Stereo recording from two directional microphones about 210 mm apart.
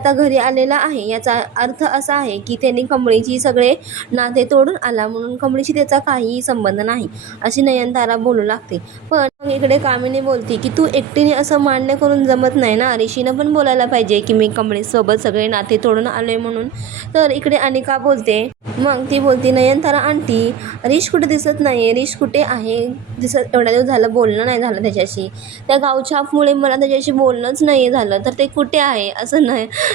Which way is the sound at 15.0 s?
40° right (ahead or behind).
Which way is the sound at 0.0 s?
35° right (ahead or behind).